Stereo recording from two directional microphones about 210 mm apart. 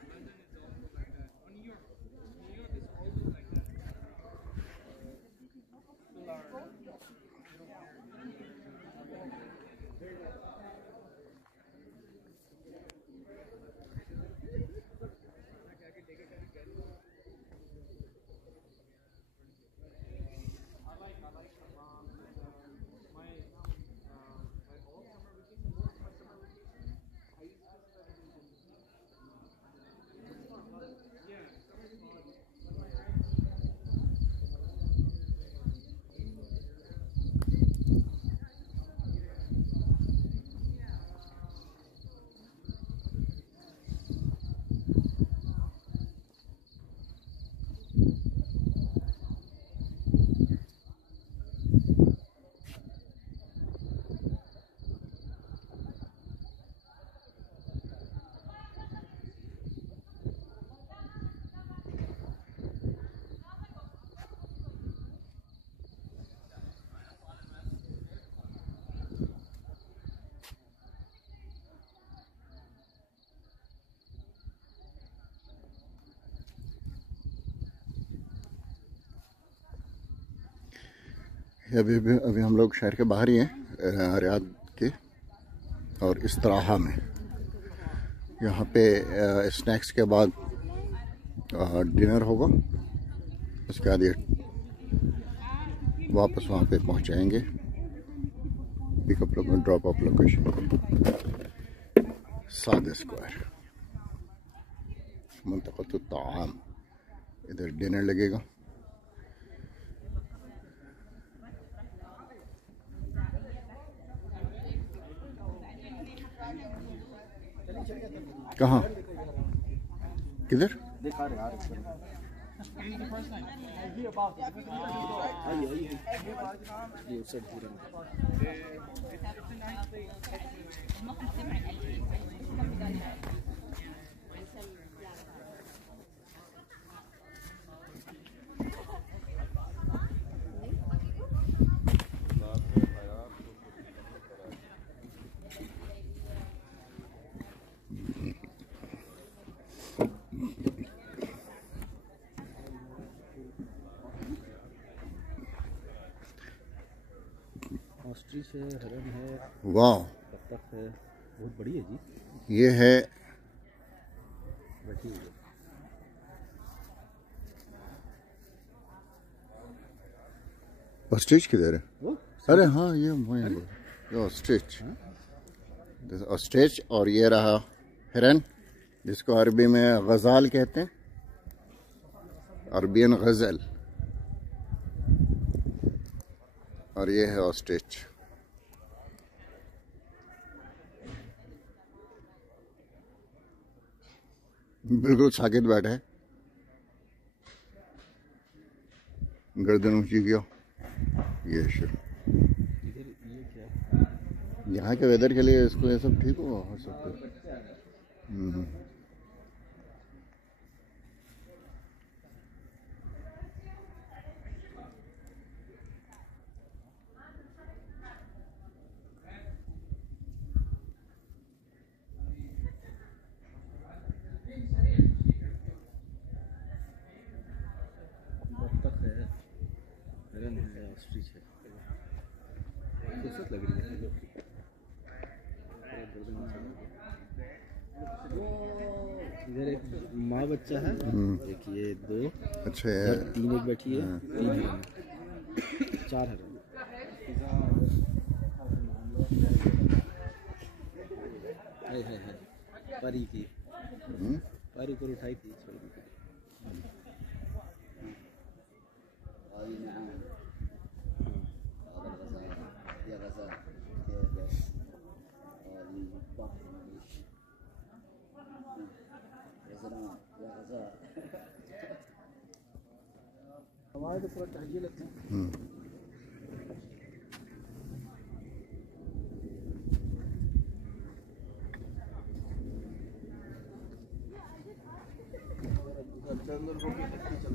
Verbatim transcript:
London is also like that. Or New York. New York is also like that. I like I like um, uh, my uh, my whole summer vacation, most of my summer vacation, I used to spend it in yeah, summer is fun. अभी अभी अभी हम लोग शहर के बाहर ही हैं, Riyadh के, और इस्तराहा में। यहाँ पे स्नैक्स के बाद डिनर होगा, उसके बाद ये वापस वहाँ पे पहुँच जाएंगे पिकअप लोग drop of location Saad square मंतक़त ताआम। इधर डिनर लगेगा। कहाँ किधर ऑस्ट्रिच है, हरम है, वाह बत्तख है, बहुत बड़ी है जी। ये है बैठी हुई है। ऑस्ट्रिच किधर है? अरे हाँ ये ये ऑस्ट्रिच, ऑस्ट्रिच। और ये रहा हिरन, जिसको अरबी में गज़ाल कहते हैं, अरबियन गज़ल। और ये है ऑस्ट्रिच। बिल्कुल साकित बैठा है, गर्दन ऊंची किया। ये यहाँ के वेदर के लिए इसको ये सब ठीक हो हो सकता है। खूबसूरत लग रही है। इधर एक माँ बच्चा है, एक ये दो, अच्छा है, तीन एक बैठी है, तीन हरन, चार हरन। है है है परी की, परी को उठाई थी, छोड़ दी थी। हमारे तो पूरा टहलिए लगते हैं।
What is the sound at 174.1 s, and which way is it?
Speech, centre (ahead or behind).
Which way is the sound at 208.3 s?
15° left (ahead or behind).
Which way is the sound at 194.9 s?
5° left (ahead or behind).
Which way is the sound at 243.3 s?
30° left (ahead or behind).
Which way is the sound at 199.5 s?
5° left (ahead or behind).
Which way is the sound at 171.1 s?
30° left (ahead or behind).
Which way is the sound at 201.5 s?
5° left (ahead or behind).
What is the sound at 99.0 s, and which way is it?
Speech, 5° left (ahead or behind).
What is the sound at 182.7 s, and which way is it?
Speech, centre (ahead or behind).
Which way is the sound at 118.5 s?
5° left (ahead or behind).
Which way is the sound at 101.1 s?
Centre (ahead or behind).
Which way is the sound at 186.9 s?
5° left (ahead or behind).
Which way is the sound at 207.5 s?
50° left (ahead or behind).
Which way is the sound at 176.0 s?
Centre (ahead or behind).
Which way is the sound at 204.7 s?
15° left (ahead or behind).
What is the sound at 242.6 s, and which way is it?
Speech, centre (ahead or behind).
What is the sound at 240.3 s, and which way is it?
Speech, 40° left (ahead or behind).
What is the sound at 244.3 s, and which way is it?
Speech, 55° right (ahead or behind).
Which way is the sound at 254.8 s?
55° left (ahead or behind).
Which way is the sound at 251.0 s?
40° right (ahead or behind).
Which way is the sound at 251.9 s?
50° left (ahead or behind).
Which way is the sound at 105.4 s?
Centre (ahead or behind).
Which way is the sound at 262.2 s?
55° right (ahead or behind).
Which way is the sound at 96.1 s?
Centre (ahead or behind).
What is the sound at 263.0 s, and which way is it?
Music, 55° right (ahead or behind).